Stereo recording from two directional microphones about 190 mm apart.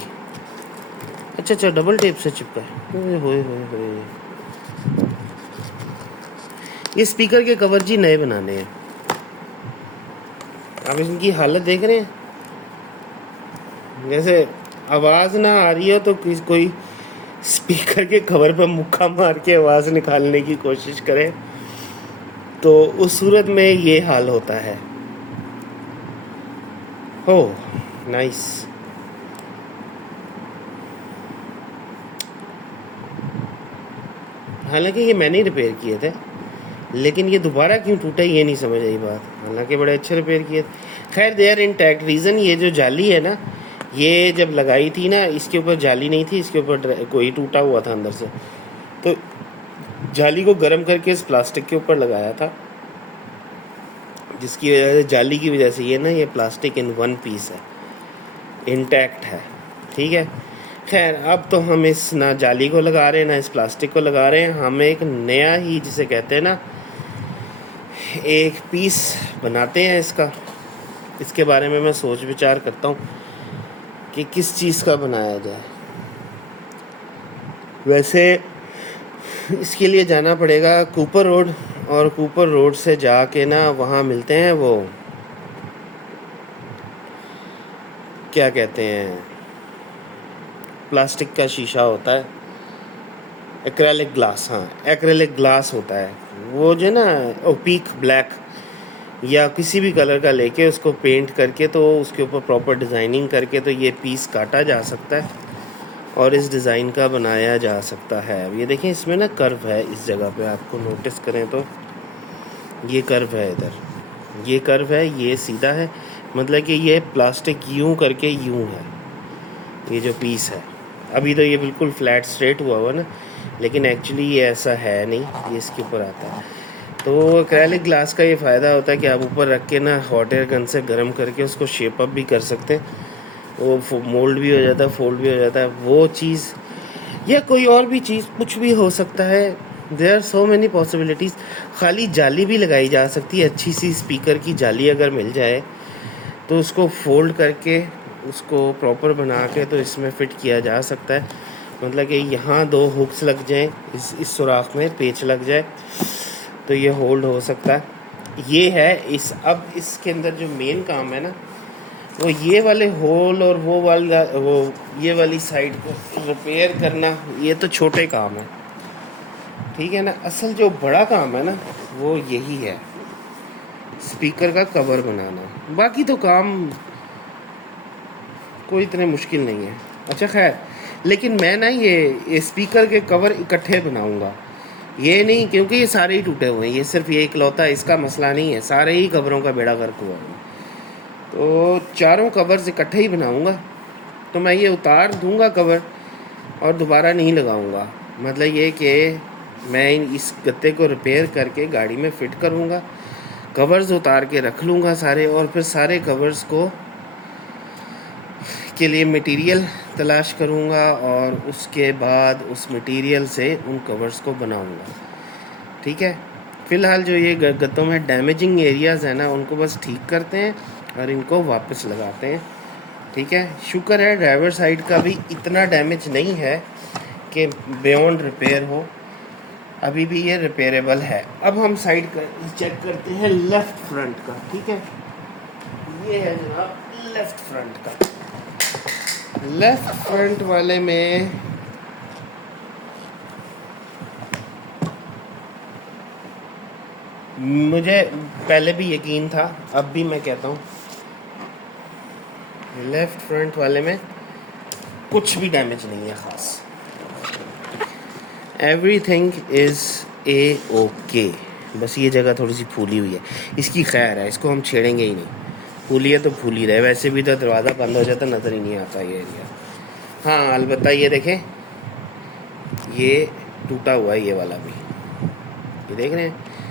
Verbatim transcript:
अच्छा अच्छा double tape से चिपका है। होए होए होए ये स्पीकर के कवर जी नए बनाने हैं। आप इनकी हालत देख रहे हैं, जैसे आवाज़ ना आ रही है तो कोई स्पीकर के कवर पर मुक्का मार के आवाज़ निकालने की कोशिश करे तो उस सूरत में ये हाल होता है। हो नाइस। हालांकि ये मैंने ही रिपेयर किए थे, लेकिन ये दोबारा क्यों टूटा ये नहीं समझ आई बात। हालांकि बड़े अच्छे रिपेयर किए थे। खैर दे आर इंटैक्ट। रीज़न ये जो जाली है ना, ये जब लगाई थी ना, इसके ऊपर जाली नहीं थी, इसके ऊपर कोई टूटा हुआ था अंदर से, तो जाली को गर्म करके इस प्लास्टिक के ऊपर लगाया था, जिसकी वजह से जाली की वजह से ये ना ये प्लास्टिक इन वन पीस है, इंटैक्ट है। ठीक है, खैर अब तो हम इस ना जाली को लगा रहे हैं ना इस प्लास्टिक को लगा रहे हैं। हम एक नया ही जिसे कहते हैं ना एक पीस बनाते हैं इसका। इसके बारे में मैं सोच विचार करता हूँ कि किस चीज़ का बनाया जाए। वैसे इसके लिए जाना पड़ेगा कूपर रोड, और कूपर रोड से जाके ना वहाँ मिलते हैं वो क्या कहते हैं प्लास्टिक का शीशा होता है, एक्रेलिक ग्लास। हाँ एक्रेलिक ग्लास होता है वो जो ना ओपीक ब्लैक या किसी भी कलर का लेके उसको पेंट करके तो उसके ऊपर प्रॉपर डिज़ाइनिंग करके तो ये पीस काटा जा सकता है और इस डिज़ाइन का बनाया जा सकता है। अब ये देखें इसमें ना कर्व है, इस जगह पे आपको नोटिस करें तो ये कर्व है, इधर ये कर्व है, ये सीधा है, मतलब कि ये प्लास्टिक यूं करके यूं है ये जो पीस है। अभी तो ये बिल्कुल फ्लैट स्ट्रेट हुआ हुआ ना, लेकिन एक्चुअली ये ऐसा है नहीं, ये इसके ऊपर आता है। तो एक्रेलिक ग्लास का ये फ़ायदा होता है कि आप ऊपर रख के ना हॉट एयर गन से गर्म करके उसको शेप अप भी कर सकते हैं, वो मोल्ड भी हो जाता है, फोल्ड भी हो जाता है, वो चीज़ या कोई और भी चीज़ कुछ भी हो सकता है। There are so many possibilities. खाली जाली भी लगाई जा सकती है, अच्छी सी स्पीकर की जाली अगर मिल जाए तो उसको फोल्ड करके उसको प्रॉपर बना के तो इसमें फ़िट किया जा सकता है। मतलब कि यहाँ दो हुक्स लग जाएं, इस इस सुराख में पेच लग जाए तो ये होल्ड हो सकता है। ये है इस अब इसके अंदर जो मेन काम है ना वो ये वाले होल और वो वाला वो ये वाली साइड को रिपेयर करना, ये तो छोटे काम है, ठीक है ना। असल जो बड़ा काम है ना वो यही है, स्पीकर का कवर बनाना। बाकी तो काम कोई इतने मुश्किल नहीं है। अच्छा खैर, लेकिन मैं ना ये स्पीकर के कवर इकट्ठे बनाऊंगा, ये नहीं, क्योंकि ये सारे ही टूटे हुए हैं, ये सिर्फ ये इकलौता इसका मसला नहीं है, सारे ही कवरों का बेड़ा गर्क हुआ है। तो चारों कवर्स इकट्ठे ही बनाऊंगा, तो मैं ये उतार दूंगा कवर और दोबारा नहीं लगाऊंगा। मतलब ये कि मैं इस गत्ते को रिपेयर करके गाड़ी में फ़िट करूंगा, कवर्स उतार के रख लूँगा सारे, और फिर सारे कवर्स को के लिए मटेरियल तलाश करूँगा और उसके बाद उस मटेरियल से उन कवर्स को बनाऊँगा। ठीक है, फ़िलहाल जो ये गत्तों में डैमेजिंग एरियाज़ है ना उनको बस ठीक करते हैं और इनको वापस लगाते हैं। ठीक है, शुक्र है ड्राइवर साइड का भी इतना डैमेज नहीं है कि बियॉन्ड रिपेयर हो, अभी भी ये रिपेयरेबल है। अब हम साइड कर चेक करते हैं लेफ़्ट फ्रंट का। ठीक है, ये है जनाब लेफ़्ट फ्रंट का। लेफ़्ट फ्रंट वाले में मुझे पहले भी यकीन था, अब भी मैं कहता हूँ लेफ़्ट फ्रंट वाले में कुछ भी डैमेज नहीं है ख़ास, एवरीथिंग इज़ ए ओके। बस ये जगह थोड़ी सी फूली हुई है, इसकी खैर है, इसको हम छेड़ेंगे ही नहीं, फूली है तो फूली रहे, वैसे भी तो दरवाज़ा बंद हो जाता नज़र ही नहीं आता ये एरिया। हाँ अलबत्ता ये देखें, ये टूटा हुआ है ये वाला भी, ये देख रहे हैं,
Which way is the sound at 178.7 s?
55° left (ahead or behind).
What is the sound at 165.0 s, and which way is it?
Speech, 50° left (ahead or behind).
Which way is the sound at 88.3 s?
35° left (ahead or behind).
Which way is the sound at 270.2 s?
55° left (ahead or behind).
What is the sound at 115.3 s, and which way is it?
Speech, 45° left (ahead or behind).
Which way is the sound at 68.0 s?
40° left (ahead or behind).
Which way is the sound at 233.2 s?
35° left (ahead or behind).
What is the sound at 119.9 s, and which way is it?
Speech, 45° left (ahead or behind).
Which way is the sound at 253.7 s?
55° left (ahead or behind).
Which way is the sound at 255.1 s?
55° left (ahead or behind).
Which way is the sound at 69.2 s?
40° left (ahead or behind).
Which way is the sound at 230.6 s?
50° left (ahead or behind).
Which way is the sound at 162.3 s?
45° left (ahead or behind).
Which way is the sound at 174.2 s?
55° left (ahead or behind).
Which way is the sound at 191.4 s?
60° left (ahead or behind).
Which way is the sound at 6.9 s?
55° left (ahead or behind).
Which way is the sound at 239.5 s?
60° left (ahead or behind).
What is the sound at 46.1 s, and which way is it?
Speech, 40° left (ahead or behind).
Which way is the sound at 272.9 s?
60° left (ahead or behind).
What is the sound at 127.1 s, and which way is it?
Speech, 45° left (ahead or behind).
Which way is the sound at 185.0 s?
60° left (ahead or behind).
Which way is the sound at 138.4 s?
35° left (ahead or behind).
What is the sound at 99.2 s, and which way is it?
Speech, 40° left (ahead or behind).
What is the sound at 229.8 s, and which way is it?
Speech, 50° left (ahead or behind).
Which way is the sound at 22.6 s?
35° left (ahead or behind).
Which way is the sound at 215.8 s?
55° left (ahead or behind).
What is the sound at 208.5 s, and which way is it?
Speech, 50° left (ahead or behind).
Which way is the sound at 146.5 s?
50° left (ahead or behind).